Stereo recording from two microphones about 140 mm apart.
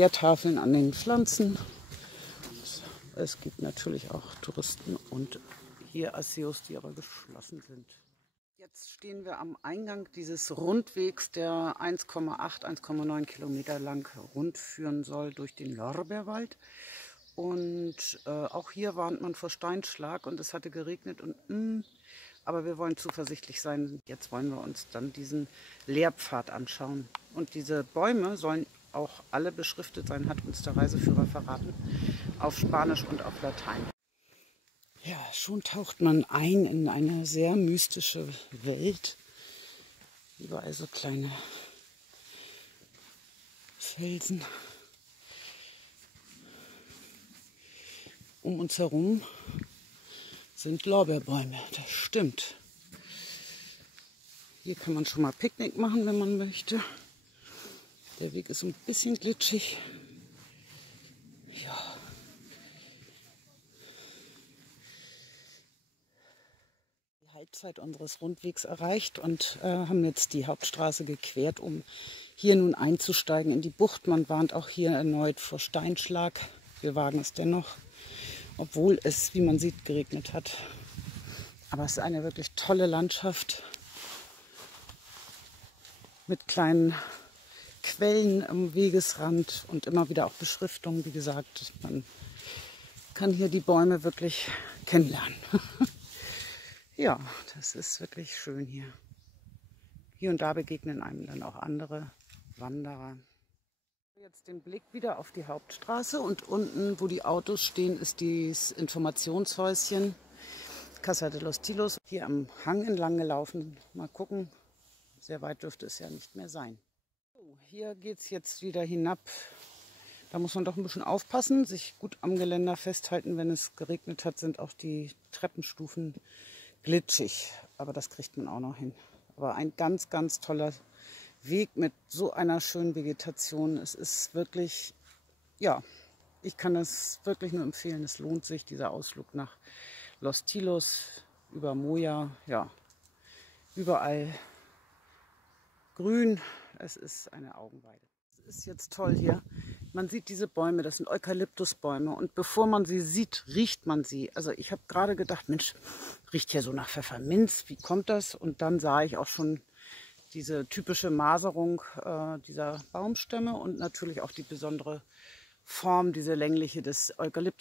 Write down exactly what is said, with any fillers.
Tafeln an den Pflanzen. Es gibt natürlich auch Touristen und hier Aseos, die aber geschlossen sind. Jetzt stehen wir am Eingang dieses Rundwegs, der eins Komma acht, eins Komma neun Kilometer lang rundführen soll durch den Lorbeerwald. Und äh, auch hier warnt man vor Steinschlag und es hatte geregnet. Und mh, aber wir wollen zuversichtlich sein. Jetzt wollen wir uns dann diesen Lehrpfad anschauen. Und diese Bäume sollen auch alle beschriftet sein, hat uns der Reiseführer verraten, auf Spanisch und auf Latein. Ja, schon taucht man ein in eine sehr mystische Welt. Überall so kleine Felsen. Um uns herum sind Lorbeerbäume, das stimmt. Hier kann man schon mal Picknick machen, wenn man möchte. Der Weg ist ein bisschen glitschig. Ja. Die Halbzeit unseres Rundwegs erreicht und äh, haben jetzt die Hauptstraße gequert, um hier nun einzusteigen in die Bucht. Man warnt auch hier erneut vor Steinschlag. Wir wagen es dennoch, obwohl es, wie man sieht, geregnet hat. Aber es ist eine wirklich tolle Landschaft mit kleinen Quellen am Wegesrand und immer wieder auch Beschriftungen. Wie gesagt, man kann hier die Bäume wirklich kennenlernen. Ja, das ist wirklich schön hier. Hier und da begegnen einem dann auch andere Wanderer. Jetzt den Blick wieder auf die Hauptstraße und unten, wo die Autos stehen, ist das Informationshäuschen Casa de los Tilos. Hier am Hang entlang gelaufen. Mal gucken, sehr weit dürfte es ja nicht mehr sein. So, hier geht es jetzt wieder hinab. Da muss man doch ein bisschen aufpassen, sich gut am Geländer festhalten. Wenn es geregnet hat, sind auch die Treppenstufen glitschig. Aber das kriegt man auch noch hin. Aber ein ganz, ganz toller Weg mit so einer schönen Vegetation. Es ist wirklich, ja, ich kann es wirklich nur empfehlen. Es lohnt sich, dieser Ausflug nach Los Tilos über Moya. Ja, überall grün. Es ist eine Augenweide. Es ist jetzt toll hier. Man sieht diese Bäume, das sind Eukalyptusbäume. Und bevor man sie sieht, riecht man sie. Also ich habe gerade gedacht, Mensch, riecht hier so nach Pfefferminz. Wie kommt das? Und dann sah ich auch schon diese typische Maserung äh, dieser Baumstämme und natürlich auch die besondere Form, diese längliche des Eukalyptus.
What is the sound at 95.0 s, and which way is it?
Speech, 35° left (ahead or behind).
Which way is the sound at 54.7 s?
35° left (ahead or behind).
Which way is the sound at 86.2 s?
15° left (ahead or behind).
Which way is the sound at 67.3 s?
45° left (ahead or behind).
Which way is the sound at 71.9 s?
35° left (ahead or behind).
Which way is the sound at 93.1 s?
30° left (ahead or behind).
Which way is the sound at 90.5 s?
20° left (ahead or behind).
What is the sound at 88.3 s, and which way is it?
Speech, 30° left (ahead or behind).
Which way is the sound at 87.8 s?
30° left (ahead or behind).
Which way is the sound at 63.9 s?
40° left (ahead or behind).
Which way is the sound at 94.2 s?
5° left (ahead or behind).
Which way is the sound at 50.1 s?
45° left (ahead or behind).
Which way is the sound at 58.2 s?
35° left (ahead or behind).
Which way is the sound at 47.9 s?
55° left (ahead or behind).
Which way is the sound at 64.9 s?
30° left (ahead or behind).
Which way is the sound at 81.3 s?
25° left (ahead or behind).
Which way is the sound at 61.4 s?
40° left (ahead or behind).